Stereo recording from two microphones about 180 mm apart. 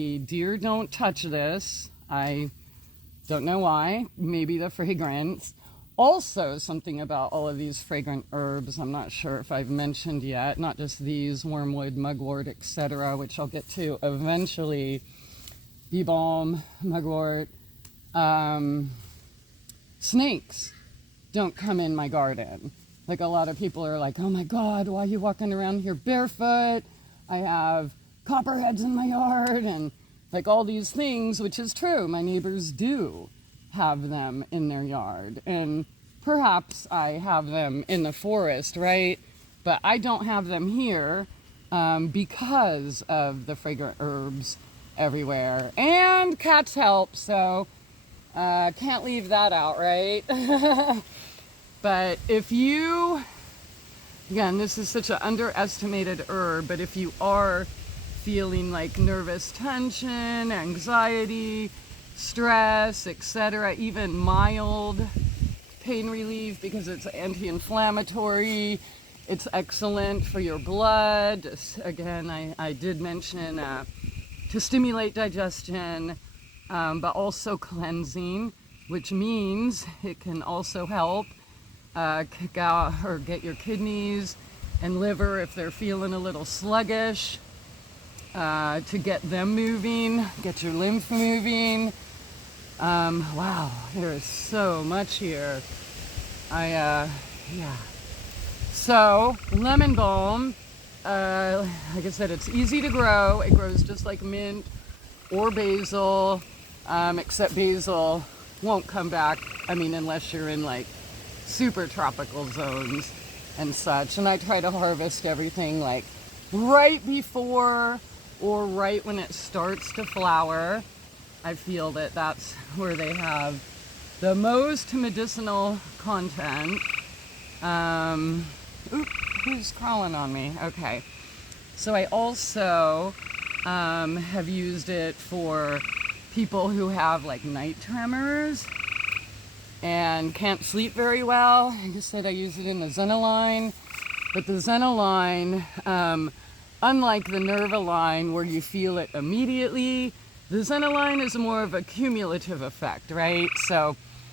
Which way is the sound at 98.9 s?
10° right (ahead or behind).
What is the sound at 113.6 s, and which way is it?
Speech, 10° right (ahead or behind).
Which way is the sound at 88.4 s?
5° right (ahead or behind).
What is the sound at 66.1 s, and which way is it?
Speech, centre (ahead or behind).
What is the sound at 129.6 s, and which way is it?
Speech, 25° right (ahead or behind).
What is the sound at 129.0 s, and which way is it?
Frog, 5° left (ahead or behind).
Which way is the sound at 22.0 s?
30° right (ahead or behind).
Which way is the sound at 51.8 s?
Centre (ahead or behind).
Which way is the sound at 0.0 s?
25° right (ahead or behind).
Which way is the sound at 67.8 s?
20° right (ahead or behind).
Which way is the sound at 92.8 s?
10° right (ahead or behind).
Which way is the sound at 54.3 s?
5° right (ahead or behind).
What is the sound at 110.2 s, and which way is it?
Speech, 5° right (ahead or behind).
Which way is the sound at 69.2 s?
15° right (ahead or behind).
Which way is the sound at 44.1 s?
30° right (ahead or behind).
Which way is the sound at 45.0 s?
30° right (ahead or behind).